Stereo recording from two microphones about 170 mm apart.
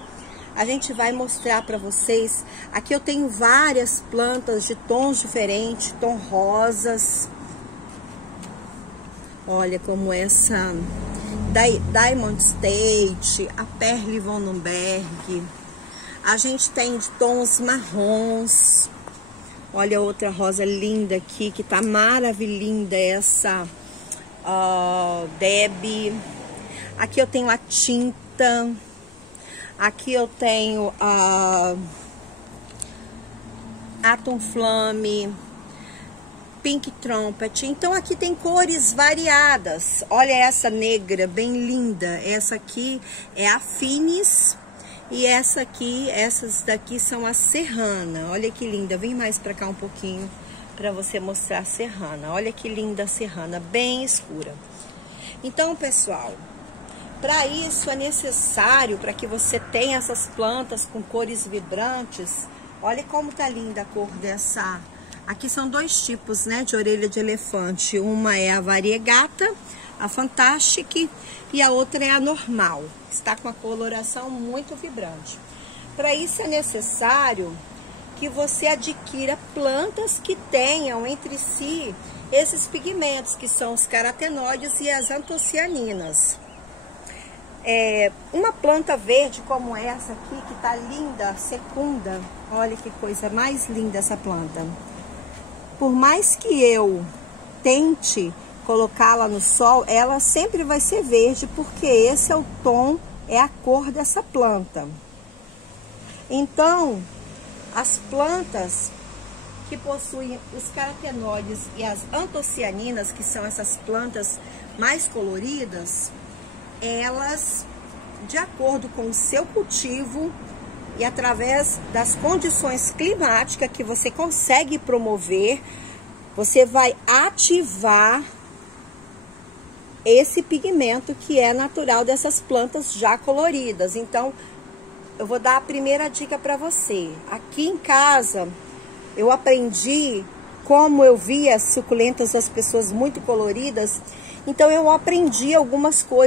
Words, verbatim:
A gente vai mostrar para vocês. Aqui eu tenho várias plantas de tons diferentes, tom rosas. Olha como essa Diamond State, a Perle Vandenberg. A gente tem de tons marrons. Olha outra rosa linda aqui, que tá maravilhinda, essa uh, Debbie. Aqui eu tenho a tinta. Aqui eu tenho a Atom Flame, Pink Trumpet. Então aqui tem cores variadas. Olha essa negra, bem linda. Essa aqui é a Finis. E essa aqui, essas daqui são a Serrana. Olha que linda. Vem mais pra cá um pouquinho pra você mostrar a Serrana. Olha que linda a Serrana, bem escura. Então, pessoal, para isso é necessário, para que você tenha essas plantas com cores vibrantes. Olha como tá linda a cor dessa. Aqui são dois tipos, né, de orelha de elefante. Uma é a variegata, a Fantastic, e a outra é a normal. Está com a coloração muito vibrante. Para isso é necessário que você adquira plantas que tenham entre si esses pigmentos, que são os carotenoides e as antocianinas. É, uma planta verde como essa aqui, que tá linda, secunda. Olha que coisa mais linda essa planta. Por mais que eu tente colocá-la no sol, ela sempre vai ser verde, porque esse é o tom, é a cor dessa planta. Então, as plantas que possuem os carotenoides e as antocianinas, que são essas plantas mais coloridas, elas, de acordo com o seu cultivo e através das condições climáticas que você consegue promover, você vai ativar esse pigmento que é natural dessas plantas já coloridas. Então, eu vou dar a primeira dica para você. Aqui em casa, eu aprendi, como eu via as suculentas das pessoas muito coloridas, então eu aprendi algumas coisas.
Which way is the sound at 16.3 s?
90° right.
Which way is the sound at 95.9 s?
70° left (ahead or behind).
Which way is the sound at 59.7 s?
40° right (ahead or behind).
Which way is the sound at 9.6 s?
65° right (ahead or behind).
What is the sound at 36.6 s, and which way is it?
A woman's voice, 70° right (ahead or behind).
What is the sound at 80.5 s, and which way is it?
Speech, 15° right (ahead or behind).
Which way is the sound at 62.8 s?
65° right (ahead or behind).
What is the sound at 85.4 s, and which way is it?
Speech, 90° right.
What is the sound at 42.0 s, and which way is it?
Speech, 90° right.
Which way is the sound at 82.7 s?
35° right (ahead or behind).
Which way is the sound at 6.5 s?
80° right.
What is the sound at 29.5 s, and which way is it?
A woman's voice, 50° right (ahead or behind).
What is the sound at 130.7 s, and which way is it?
A woman's voice, 40° right (ahead or behind).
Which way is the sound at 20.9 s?
40° right (ahead or behind).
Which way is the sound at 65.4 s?
90° right.